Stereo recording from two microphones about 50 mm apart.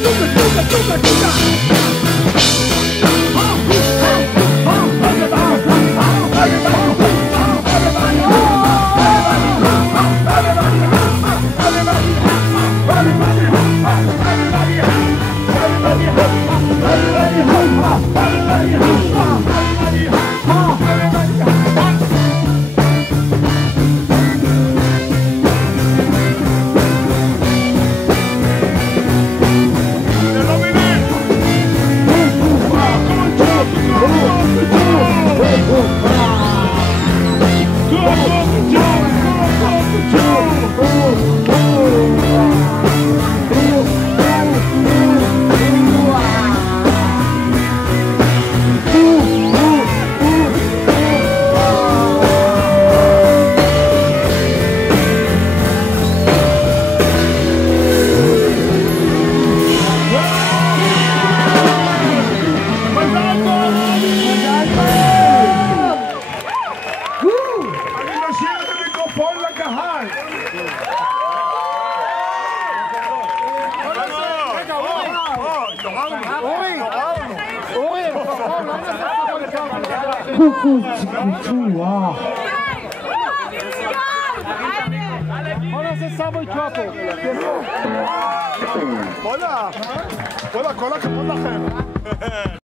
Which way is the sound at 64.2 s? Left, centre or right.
Centre.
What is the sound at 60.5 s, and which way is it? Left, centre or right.
Music, centre.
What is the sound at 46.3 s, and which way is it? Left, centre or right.
Music, left.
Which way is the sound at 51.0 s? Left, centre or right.
Centre.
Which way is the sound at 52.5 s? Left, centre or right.
Centre.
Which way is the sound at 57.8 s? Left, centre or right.
Right.